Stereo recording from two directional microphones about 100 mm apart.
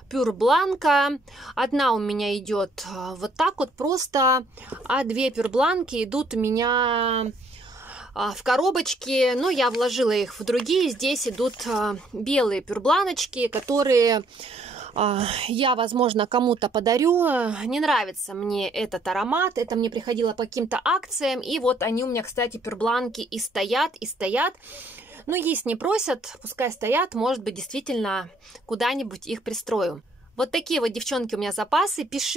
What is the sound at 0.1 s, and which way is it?
Speech, centre (ahead or behind).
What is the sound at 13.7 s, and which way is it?
Speech, 35° right (ahead or behind).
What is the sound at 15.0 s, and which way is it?
Speech, 90° right.